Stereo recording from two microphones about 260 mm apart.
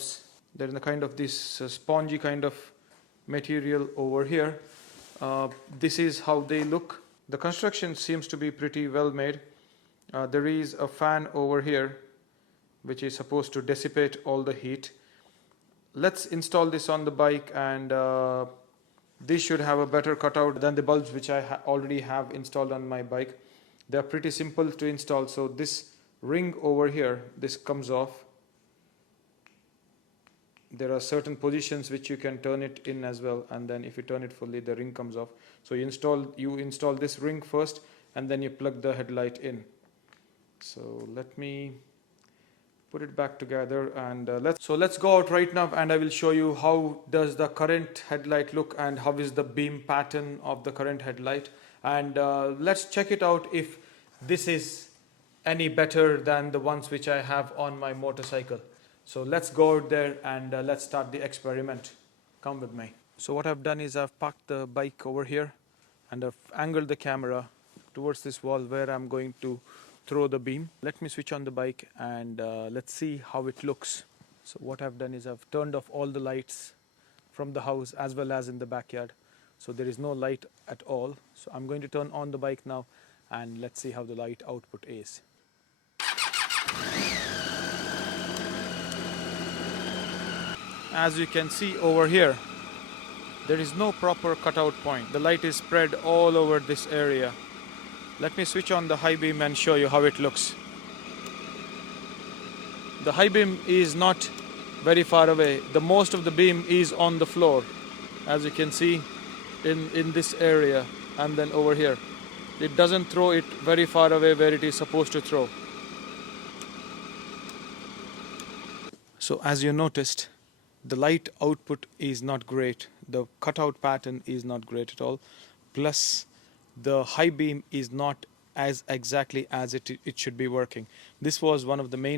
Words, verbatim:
There is a kind of this uh, spongy kind of material over here. Uh, this is how they look. The construction seems to be pretty well made. Uh, there is a fan over here which is supposed to dissipate all the heat. Let's install this on the bike, and uh, this should have a better cutout than the bulbs which I ha already have installed on my bike. They are pretty simple to install. So this ring over here, this comes off. There are certain positions which you can turn it in as well, and then if you turn it fully, the ring comes off. So you install you install this ring first, and then you plug the headlight in. So let me put it back together, and uh, let's so let's go out right now, and I will show you how does the current headlight look and how is the beam pattern of the current headlight, and uh, let's check it out if this is any better than the ones which I have on my motorcycle. So let's go out there and uh, let's start the experiment. Come with me. So what I've done is I've parked the bike over here, and I've angled the camera towards this wall where I'm going to throw the beam. Let me switch on the bike, and uh, let's see how it looks. So what I've done is I've turned off all the lights from the house as well as in the backyard. So there is no light at all. So I'm going to turn on the bike now, and let's see how the light output is. As you can see over here, there is no proper cutout point. The light is spread all over this area. Let me switch on the high beam and show you how it looks. The high beam is not very far away. The most of the beam is on the floor, as you can see in, in this area, and then over here. It doesn't throw it very far away where it is supposed to throw. So as you noticed, the light output is not great. The cutout pattern is not great at all. Plus, the high beam is not as exactly as it, it should be working. This was one of the main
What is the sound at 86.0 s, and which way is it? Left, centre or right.
Vehicle, centre.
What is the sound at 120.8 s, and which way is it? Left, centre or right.
Speech, centre.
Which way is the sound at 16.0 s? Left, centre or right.
Centre.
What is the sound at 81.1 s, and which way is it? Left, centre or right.
Speech, centre.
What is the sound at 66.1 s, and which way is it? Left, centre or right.
Speech, centre.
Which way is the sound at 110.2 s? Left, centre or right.
Centre.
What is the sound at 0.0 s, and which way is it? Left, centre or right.
Speech, centre.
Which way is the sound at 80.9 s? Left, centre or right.
Left.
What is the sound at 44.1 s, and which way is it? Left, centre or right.
A man's voice, centre.